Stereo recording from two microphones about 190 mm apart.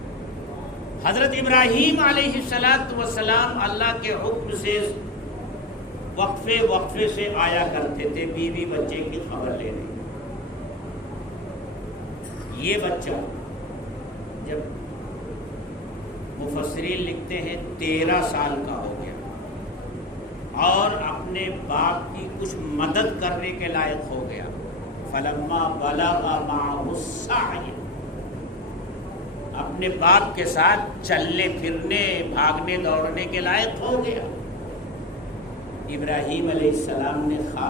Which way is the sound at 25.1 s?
45° left (ahead or behind).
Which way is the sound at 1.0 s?
45° left (ahead or behind).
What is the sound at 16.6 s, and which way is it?
A woman's voice, 50° left (ahead or behind).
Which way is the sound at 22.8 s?
45° left (ahead or behind).